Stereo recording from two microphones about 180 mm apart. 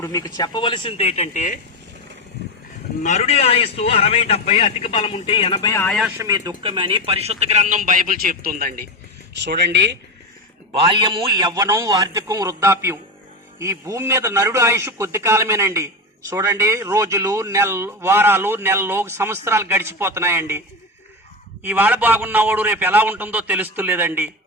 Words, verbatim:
ఇప్పుడు మీకు చెప్పవలసింది ఏంటంటే, నరుడి ఆయుస్సు అరవై డెబ్బై అధిక బలం ఉంటే ఎనభై ఆయాసమే దుఃఖమని పరిశుద్ధ గ్రంథం బైబిల్ చెప్తుందండి. చూడండి, బాల్యము, యవ్వనం, వార్ధక్యం, వృద్ధాప్యం, ఈ భూమి మీద నరుడు ఆయుష్ కొద్ది కాలమేనండి. చూడండి, రోజులు, నెల వారాలు, నెలలు, సంవత్సరాలు గడిచిపోతున్నాయండి. ఇవాళ బాగున్నవాడు రేపు ఎలా ఉంటుందో తెలుస్తలేదండి.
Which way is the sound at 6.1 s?
20° right (ahead or behind).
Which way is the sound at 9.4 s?
70° right (ahead or behind).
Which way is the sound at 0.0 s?
20° left (ahead or behind).